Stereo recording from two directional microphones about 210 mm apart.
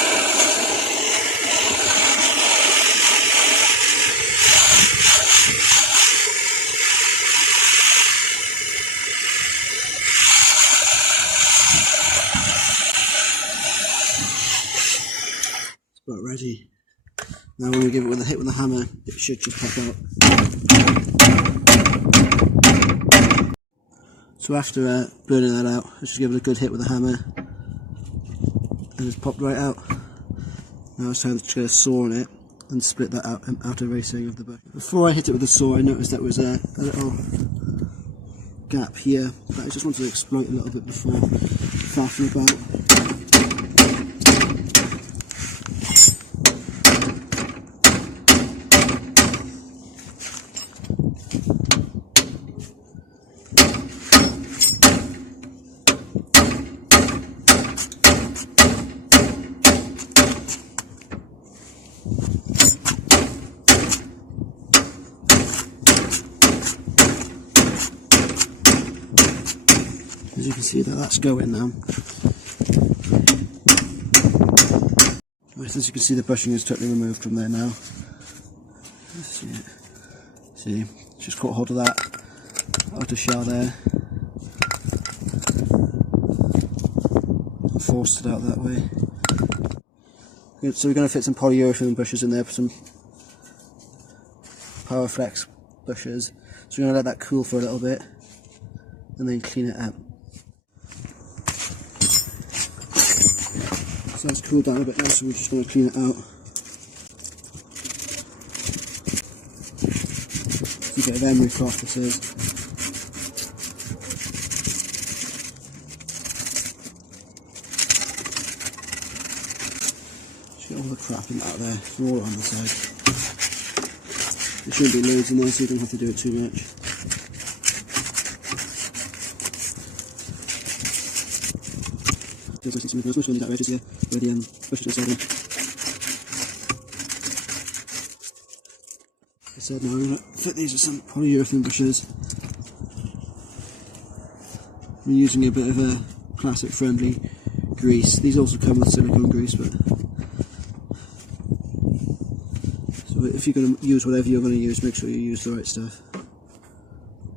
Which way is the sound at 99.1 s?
5° right (ahead or behind).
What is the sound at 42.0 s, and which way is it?
Speech, 25° left (ahead or behind).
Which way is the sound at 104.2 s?
40° left (ahead or behind).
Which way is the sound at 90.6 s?
5° right (ahead or behind).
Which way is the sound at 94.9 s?
5° right (ahead or behind).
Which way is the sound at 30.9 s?
10° left (ahead or behind).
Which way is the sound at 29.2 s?
10° left (ahead or behind).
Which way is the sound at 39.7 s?
20° left (ahead or behind).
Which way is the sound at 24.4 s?
10° left (ahead or behind).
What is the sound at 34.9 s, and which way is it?
Speech, 25° left (ahead or behind).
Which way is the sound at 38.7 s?
10° left (ahead or behind).